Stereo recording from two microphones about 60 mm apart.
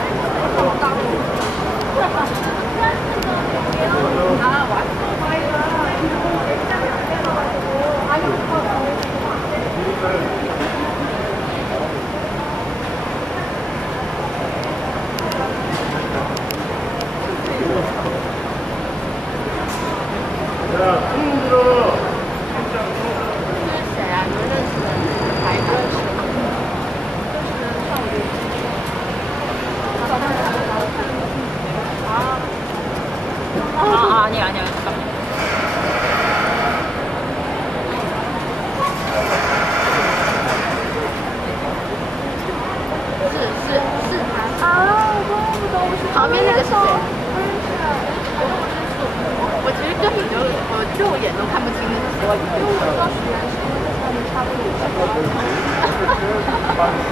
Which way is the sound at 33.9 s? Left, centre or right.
Right.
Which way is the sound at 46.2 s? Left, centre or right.
Right.